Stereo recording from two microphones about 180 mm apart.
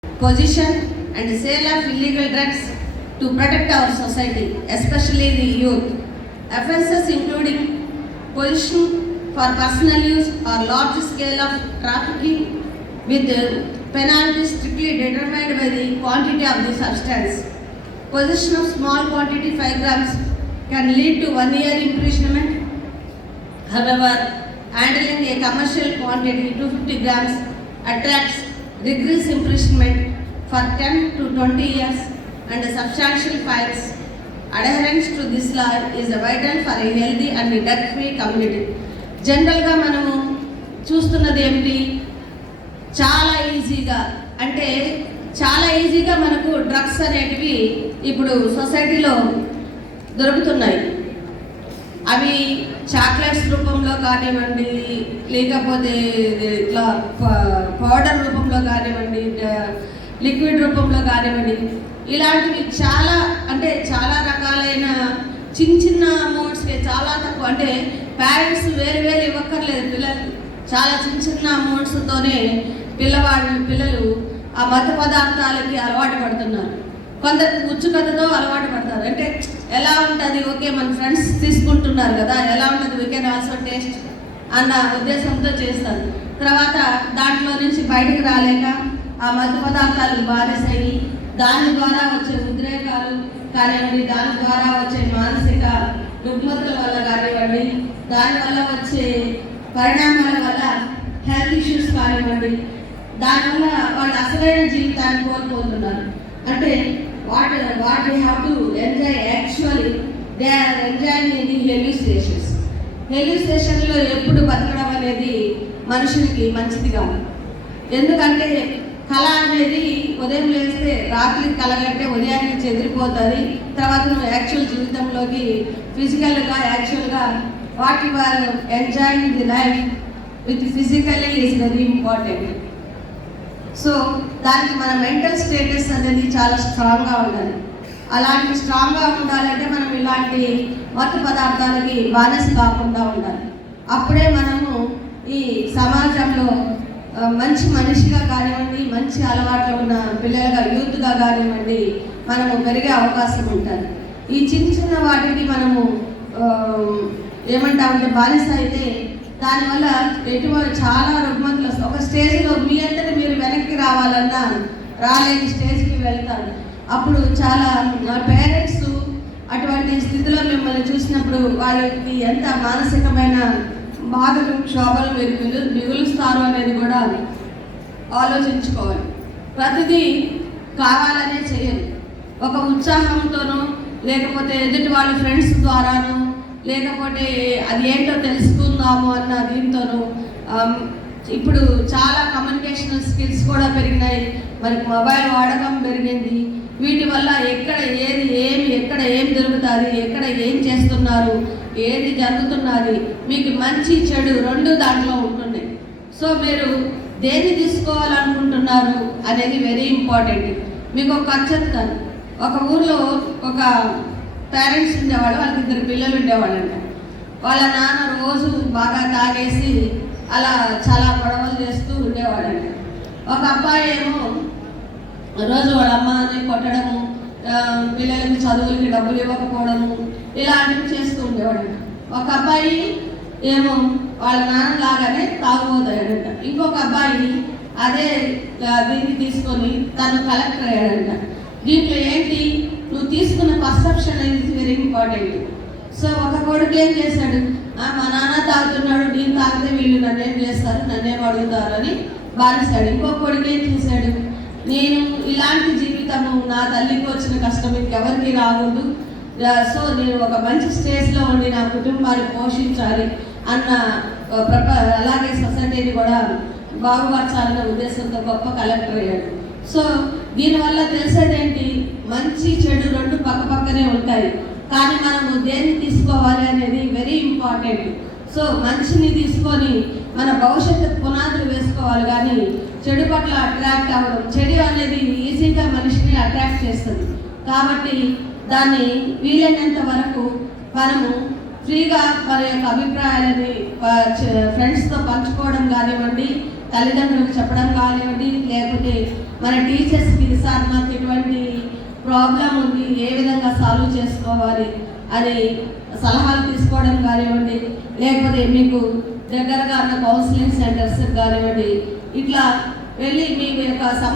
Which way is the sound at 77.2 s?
25° right (ahead or behind).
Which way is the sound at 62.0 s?
25° right (ahead or behind).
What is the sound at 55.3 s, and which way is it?
A woman's voice, 25° right (ahead or behind).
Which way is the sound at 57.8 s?
25° right (ahead or behind).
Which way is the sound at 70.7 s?
25° right (ahead or behind).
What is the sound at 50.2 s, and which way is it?
A woman's voice, 25° right (ahead or behind).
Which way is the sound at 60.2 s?
25° right (ahead or behind).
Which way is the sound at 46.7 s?
25° right (ahead or behind).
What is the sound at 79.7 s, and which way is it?
A woman's voice, 25° right (ahead or behind).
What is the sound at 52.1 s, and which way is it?
A woman's voice, 25° right (ahead or behind).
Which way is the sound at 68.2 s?
25° right (ahead or behind).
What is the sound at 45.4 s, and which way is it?
A woman's voice, 25° right (ahead or behind).